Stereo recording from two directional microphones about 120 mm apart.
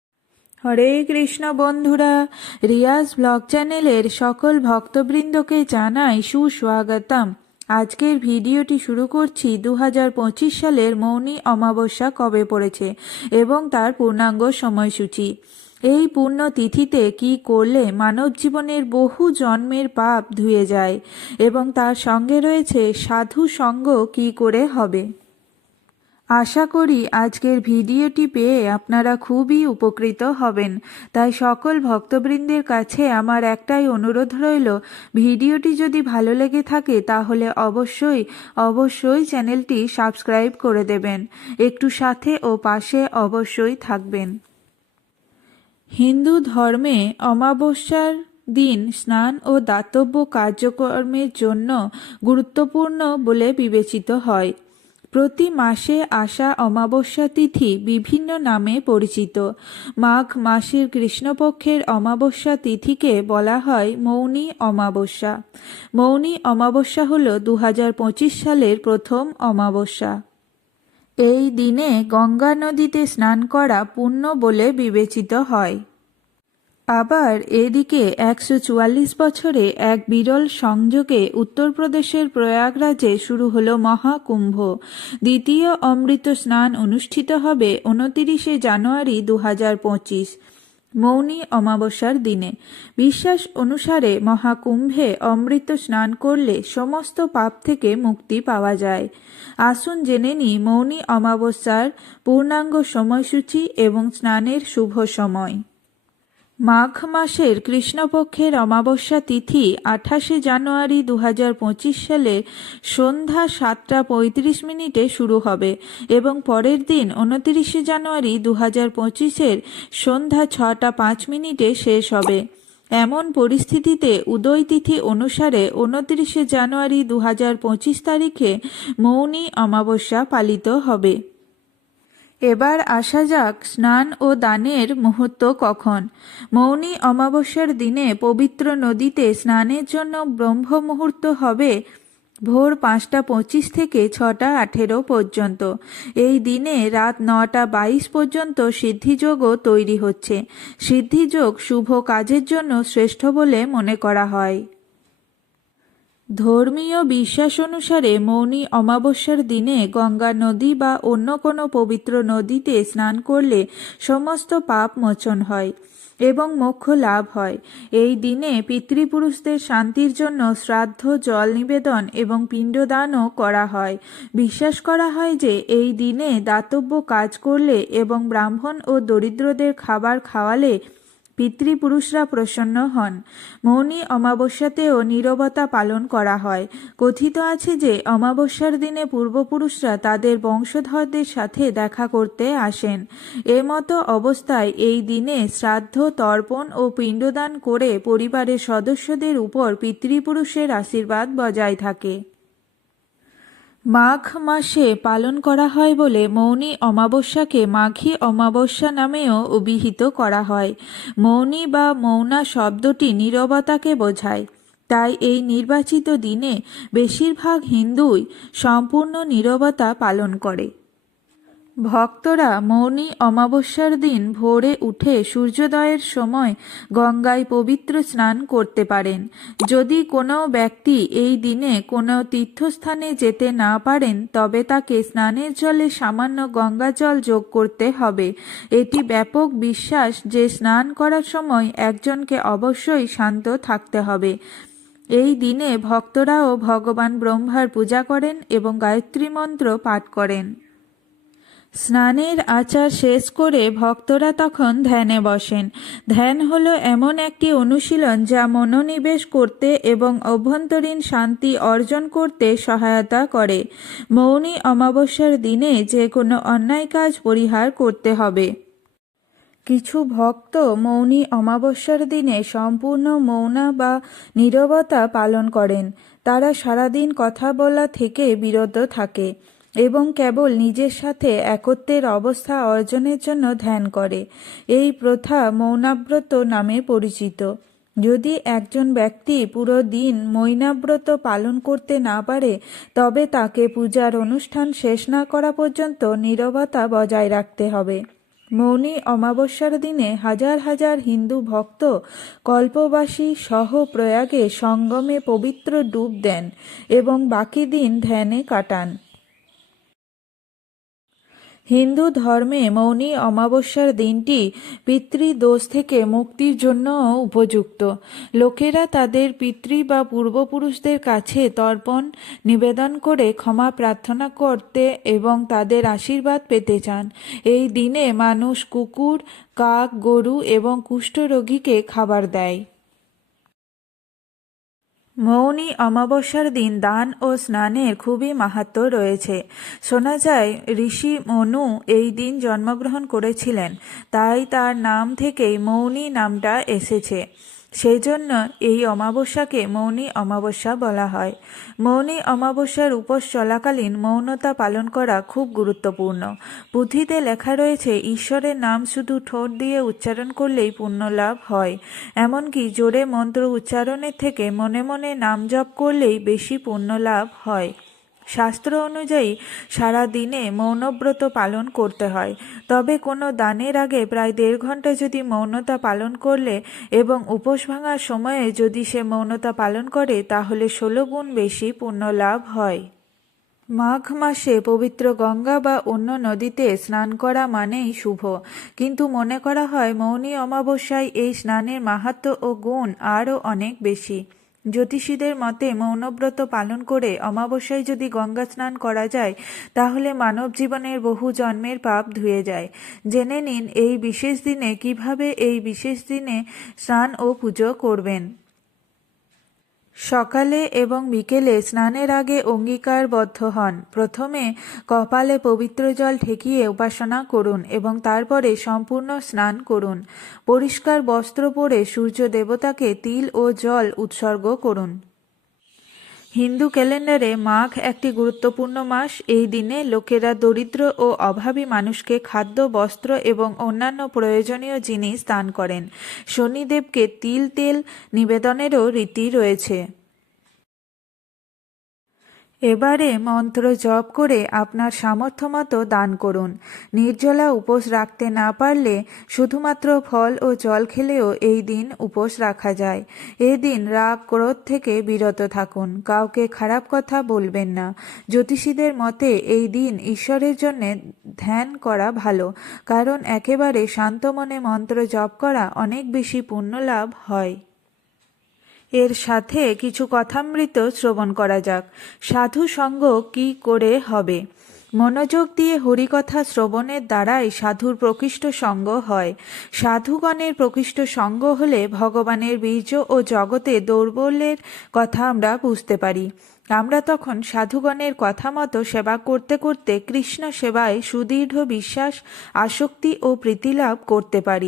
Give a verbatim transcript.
হরে কৃষ্ণ বন্ধুরা, রিয়াজ ব্লগ চ্যানেলের সকল ভক্তবৃন্দকে জানাই সুস্বাগতম। আজকের ভিডিওটি শুরু করছি দু হাজার পঁচিশ সালের মৌনী অমাবস্যা কবে পড়েছে এবং তার পূর্ণাঙ্গ সময়সূচি। এই পুণ্য তিথিতে কি করলে মানব জীবনের বহু জন্মের পাপ ধুয়ে যায় এবং তার সঙ্গে রয়েছে সাধু সঙ্গ কি করে হবে। আশা করি আজকের ভিডিওটি পেয়ে আপনারা খুবই উপকৃত হবেন। তাই সকল ভক্তবৃন্দের কাছে আমার একটাই অনুরোধ রইল, ভিডিওটি যদি ভালো লেগে থাকে তাহলে অবশ্যই অবশ্যই চ্যানেলটি সাবস্ক্রাইব করে দেবেন, একটু সাথে ও পাশে অবশ্যই থাকবেন। হিন্দু ধর্মে অমাবস্যার দিন স্নান ও দাতব্য কার্যক্রমের জন্য গুরুত্বপূর্ণ বলে বিবেচিত হয়। প্রতি মাসে আসা অমাবস্যা তিথি বিভিন্ন নামে পরিচিত। মাঘ মাসের কৃষ্ণপক্ষের অমাবস্যা তিথিকে বলা হয় মৌনী অমাবস্যা। মৌনী অমাবস্যা হল দু হাজার পঁচিশ সালের প্রথম অমাবস্যা। এই দিনে গঙ্গা নদীতে স্নান করা পুণ্য বলে বিবেচিত হয়। আবার এদিকে একশো চুয়াল্লিশ বছরে এক বিরল সংযোগে উত্তরপ্রদেশের প্রয়াগরাজে শুরু হলো মহাকুম্ভ। দ্বিতীয় অমৃত স্নান অনুষ্ঠিত হবে উনতিরিশে জানুয়ারি দু হাজার পঁচিশ মৌনী অমাবস্যার দিনে। বিশ্বাস অনুসারে মহাকুম্ভে অমৃত স্নান করলে সমস্ত পাপ থেকে মুক্তি পাওয়া যায়। আসুন জেনে নিই মৌনী অমাবস্যার পূর্ণাঙ্গ সময়সূচি এবং স্নানের শুভ সময়। মাঘ মাসের কৃষ্ণপক্ষের অমাবস্যা তিথি আঠাশে জানুয়ারি দু হাজার পঁচিশ সালে সন্ধ্যা সাতটা পঁয়ত্রিশ মিনিটে শুরু হবে এবং পরের দিন উনতিরিশে জানুয়ারি দু হাজার পঁচিশের সন্ধ্যা ছটা পাঁচ মিনিটে শেষ হবে। এমন পরিস্থিতিতে উদয় তিথি অনুসারে উনতিরিশে জানুয়ারি দু হাজার পঁচিশ তারিখে মৌনী অমাবস্যা পালিত হবে। এবার আসা যাক স্নান ও দানের মুহূর্ত কখন। মৌনী অমাবস্যার দিনে পবিত্র নদীতে স্নানের জন্য ব্রহ্ম মুহূর্ত হবে ভোর পাঁচটা পঁচিশ থেকে ছটা আঠেরো পর্যন্ত। এই দিনে রাত নটা বাইশ পর্যন্ত সিদ্ধিযোগও তৈরি হচ্ছে। সিদ্ধিযোগ শুভ কাজের জন্য শ্রেষ্ঠ বলে মনে করা হয়। ধর্মীয় বিশ্বাস অনুসারে মৌনী অমাবস্যার দিনে গঙ্গা নদী বা অন্য কোনো পবিত্র নদীতে স্নান করলে সমস্ত পাপ মোচন হয় এবং মোক্ষ লাভ হয়। এই দিনে পিতৃপুরুষদের শান্তির জন্য শ্রাদ্ধ, জল নিবেদন এবং পিণ্ডদানও করা হয়। বিশ্বাস করা হয় যে এই দিনে দাতব্য কাজ করলে এবং ব্রাহ্মণ ও দরিদ্রদের খাবার খাওয়ালে পিতৃপুরুষরা প্রসন্ন হন। মৌনী অমাবস্যাতেও নীরবতা পালন করা হয়। কথিত আছে যে অমাবস্যার দিনে পূর্বপুরুষরা তাদের বংশধরদের সাথে দেখা করতে আসেন। এমতো অবস্থায় এই দিনে শ্রাদ্ধ, তর্পণ ও পিণ্ডদান করে পরিবারের সদস্যদের উপর পিতৃপুরুষের আশীর্বাদ বজায় থাকে। মাঘ মাসে পালন করা হয় বলে মৌনী অমাবস্যাকে মাঘী অমাবস্যা নামেও অভিহিত করা হয়। মৌনী বা মৌনা শব্দটি নীরবতাকে বোঝায়। তাই এই নির্বাচিত দিনে বেশিরভাগ হিন্দুই সম্পূর্ণ নীরবতা পালন করে। ভক্তরা মৌনী অমাবস্যার দিন ভোরে উঠে সূর্যোদয়ের সময় গঙ্গায় পবিত্র স্নান করতে পারেন। যদি কোনো ব্যক্তি এই দিনে কোনো তীর্থস্থানে যেতে না পারেন তবে তাকে স্নানের জলে সামান্য গঙ্গা জল যোগ করতে হবে। এটি ব্যাপক বিশ্বাস যে স্নান করার সময় একজনকে অবশ্যই শান্ত থাকতে হবে। এই দিনে ভক্তরাও ভগবান ব্রহ্মার পূজা করেন এবং গায়ত্রী মন্ত্র পাঠ করেন। স্নানের আচার শেষ করে ভক্তরা তখন ধ্যানে বসেন। ধ্যান হলো এমন একটি অনুশীলন যা মনোনিবেশ করতে এবং অভ্যন্তরীণ শান্তি অর্জন করতে সহায়তা করে। মৌনী অমাবস্যার দিনে যে কোনো অন্যায় কাজ পরিহার করতে হবে। কিছু ভক্ত মৌনী অমাবস্যার দিনে সম্পূর্ণ মৌনা বা নীরবতা পালন করেন। তারা সারাদিন কথা বলা থেকে বিরত থাকে এবং কেবল নিজের সাথে একত্বের অবস্থা অর্জনের জন্য ধ্যান করে। এই প্রথা মৌনাব্রত নামে পরিচিত। যদি একজন ব্যক্তি পুরো দিন মৌনাব্রত পালন করতে না পারে, তবে তাকে পূজার অনুষ্ঠান শেষ না করা পর্যন্ত নীরবতা বজায় রাখতে হবে। মৌনী অমাবস্যার দিনে হাজার হাজার হিন্দু ভক্ত কল্পবাসী সহ প্রয়াগে সঙ্গমে পবিত্র ডুব দেন এবং বাকি দিন ধ্যানে কাটান। হিন্দু ধর্মে মৌনী অমাবস্যার দিনটি পিতৃদোষ থেকে মুক্তির জন্য উপযুক্ত। লোকেরা তাদের পিতৃ বা পূর্বপুরুষদের কাছে তর্পণ নিবেদন করে ক্ষমা প্রার্থনা করতে এবং তাদের আশীর্বাদ পেতে চান। এই দিনে মানুষ কুকুর, কাক, গরু এবং কুষ্ঠরোগীকে খাবার দেয়। মৌনী অমাবস্যার দিন দান ও স্নানের খুবই মাহাত্ম্য রয়েছে। শোনা যায় ঋষি মনু এই দিন জন্মগ্রহণ করেছিলেন, তাই তার নাম থেকেই মৌনী নামটা এসেছে। সেই জন্য এই অমাবস্যাকে মৌনী অমাবস্যা বলা হয়। মৌনী অমাবস্যার উপোস চলাকালীন মৌনতা পালন করা খুব গুরুত্বপূর্ণ। পুঁথিতে লেখা রয়েছে, ঈশ্বরের নাম শুধু ঠোঁট দিয়ে উচ্চারণ করলেই পুণ্য লাভ হয়। এমনকি জোরে মন্ত্র উচ্চারণের থেকে মনে মনে নাম জপ করলেই বেশি পুণ্য লাভ হয়। শাস্ত্র অনুযায়ী সারা দিনে মৌনব্রত পালন করতে হয়। তবে কোনো দানের আগে প্রায় দেড় ঘন্টা যদি মৌনতা পালন করলে এবং উপোস ভাঙার সময়ে যদি সে মৌনতা পালন করে, তাহলে ষোলো গুণ বেশি পুণ্য লাভ হয়। মাঘ মাসে পবিত্র গঙ্গা বা অন্য নদীতে স্নান করা মানেই শুভ, কিন্তু মনে করা হয় মৌনী অমাবস্যায় এই স্নানের মাহাত্ম্য ও গুণ আরও অনেক বেশি। জ্যোতিষীদের মতে মৌনব্রত পালন করে অমাবস্যায় যদি গঙ্গা স্নান করা যায়, তাহলে মানব জীবনের বহু জন্মের পাপ ধুয়ে যায়। জেনে নিন এই বিশেষ দিনে কিভাবে এই বিশেষ দিনে স্নান ও পুজো করবেন। সকালে এবং বিকেলে স্নানের আগে অঙ্গীকারবদ্ধ হন। প্রথমে কপালে পবিত্র জল ঠেকিয়ে উপাসনা করুন এবং তারপরে সম্পূর্ণ স্নান করুন। পরিষ্কার বস্ত্র পরে সূর্য দেবতাকে তিল ও জল উৎসর্গ করুন। হিন্দু ক্যালেন্ডারে মাঘ একটি গুরুত্বপূর্ণ মাস। এই দিনে লোকেরা দরিদ্র ও অভাবী মানুষকে খাদ্য, বস্ত্র এবং অন্যান্য প্রয়োজনীয় জিনিস দান করেন। শনিদেবকে তিল তেল নিবেদনেরও রীতি রয়েছে। এবারে মন্ত্র জপ করে আপনার সামর্থ্য মতো দান করুন। নির্জলা উপোস রাখতে না পারলে শুধুমাত্র ফল ও জল খেলেও এই দিন উপোস রাখা যায়। এই দিন রাগ ক্রোধ থেকে বিরত থাকুন। কাউকে খারাপ কথা বলবেন না। জ্যোতিষীদের মতে এই দিন ঈশ্বরের জন্য ধ্যান করা ভালো, কারণ একেবারে শান্ত মনে মন্ত্র জপ করা অনেক বেশি পুণ্য লাভ হয়। এর সাথে কিছু কথামৃত শ্রবণ করা যাক। সাধু সঙ্গ কি করে হবে? মনোযোগ দিয়ে হরিকথা শ্রবণের দ্বারাই সাধুর প্রকৃষ্ট সঙ্গ হয়। সাধুগণের প্রকৃষ্ট সঙ্গ হলে ভগবানের বীর্য ও জগতে দৌর্বল্যের কথা আমরা বুঝতে পারি। আমরা তখন সাধুগণের কথা মতো সেবা করতে করতে কৃষ্ণ সেবায় সুদৃঢ় বিশ্বাস, আসক্তি ও প্রীতি লাভ করতে পারি।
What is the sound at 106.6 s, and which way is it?
Speech, 30° left (ahead or behind).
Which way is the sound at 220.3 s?
15° left (ahead or behind).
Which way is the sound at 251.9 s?
35° left (ahead or behind).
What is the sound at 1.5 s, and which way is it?
Speech, 35° left (ahead or behind).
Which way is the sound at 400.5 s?
5° left (ahead or behind).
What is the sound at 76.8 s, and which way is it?
A woman's voice, 30° left (ahead or behind).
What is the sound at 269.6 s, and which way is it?
Speech, 20° left (ahead or behind).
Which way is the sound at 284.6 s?
30° left (ahead or behind).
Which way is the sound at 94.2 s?
20° left (ahead or behind).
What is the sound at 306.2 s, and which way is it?
A woman's voice, 30° left (ahead or behind).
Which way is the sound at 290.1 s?
15° left (ahead or behind).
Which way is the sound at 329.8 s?
45° left (ahead or behind).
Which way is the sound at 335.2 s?
10° left (ahead or behind).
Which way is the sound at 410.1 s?
20° left (ahead or behind).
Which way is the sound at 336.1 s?
25° left (ahead or behind).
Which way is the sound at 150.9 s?
35° left (ahead or behind).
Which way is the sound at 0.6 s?
20° left (ahead or behind).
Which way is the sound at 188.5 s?
25° left (ahead or behind).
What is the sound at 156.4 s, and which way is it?
Speech, 35° left (ahead or behind).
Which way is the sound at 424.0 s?
25° left (ahead or behind).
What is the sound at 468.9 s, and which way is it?
Speech, 25° left (ahead or behind).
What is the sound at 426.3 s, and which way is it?
A woman's voice, 10° left (ahead or behind).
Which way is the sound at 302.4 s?
30° left (ahead or behind).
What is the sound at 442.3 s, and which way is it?
A woman's voice, 20° left (ahead or behind).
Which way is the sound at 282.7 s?
30° left (ahead or behind).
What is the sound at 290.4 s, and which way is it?
Speech, 30° left (ahead or behind).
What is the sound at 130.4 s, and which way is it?
Speech, 40° left (ahead or behind).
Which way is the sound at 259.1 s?
35° left (ahead or behind).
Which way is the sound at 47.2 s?
35° left (ahead or behind).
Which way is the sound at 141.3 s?
20° left (ahead or behind).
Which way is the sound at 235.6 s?
25° left (ahead or behind).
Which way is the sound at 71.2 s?
35° left (ahead or behind).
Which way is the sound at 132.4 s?
30° left (ahead or behind).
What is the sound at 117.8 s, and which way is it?
Speech, 40° left (ahead or behind).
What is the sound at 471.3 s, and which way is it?
Speech, 20° left (ahead or behind).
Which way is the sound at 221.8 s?
20° left (ahead or behind).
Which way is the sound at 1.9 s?
45° left (ahead or behind).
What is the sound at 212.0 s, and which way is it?
A woman's voice, 40° left (ahead or behind).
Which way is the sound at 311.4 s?
25° left (ahead or behind).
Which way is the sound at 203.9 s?
25° left (ahead or behind).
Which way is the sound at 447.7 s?
30° left (ahead or behind).